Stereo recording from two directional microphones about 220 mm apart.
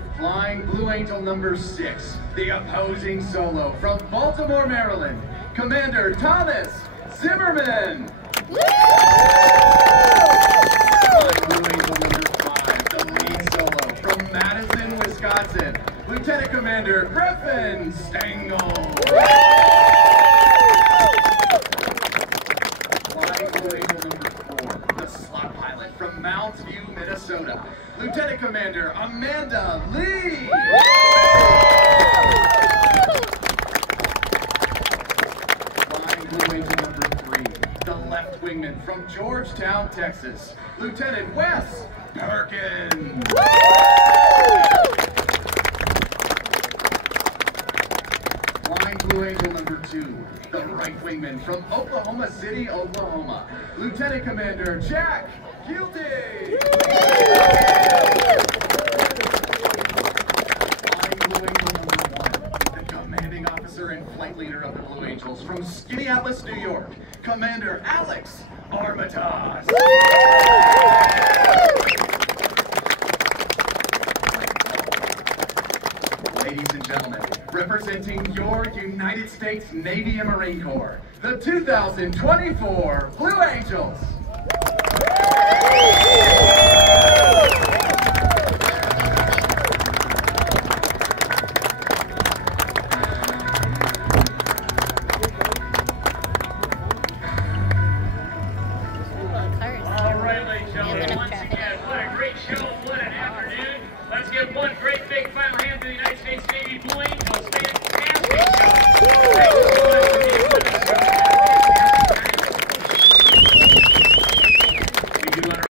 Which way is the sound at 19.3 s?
70° left (ahead or behind).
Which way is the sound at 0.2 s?
60° left (ahead or behind).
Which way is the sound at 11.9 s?
50° left (ahead or behind).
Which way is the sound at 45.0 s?
65° left (ahead or behind).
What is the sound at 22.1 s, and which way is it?
Typewriter, 60° left (ahead or behind).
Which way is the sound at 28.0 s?
60° left (ahead or behind).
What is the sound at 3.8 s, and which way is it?
Speech, 60° left (ahead or behind).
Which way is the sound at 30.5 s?
65° left (ahead or behind).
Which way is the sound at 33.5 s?
55° left (ahead or behind).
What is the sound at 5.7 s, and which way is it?
Speech, 60° left (ahead or behind).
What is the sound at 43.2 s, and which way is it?
Crowd, 65° left (ahead or behind).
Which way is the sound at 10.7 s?
50° left (ahead or behind).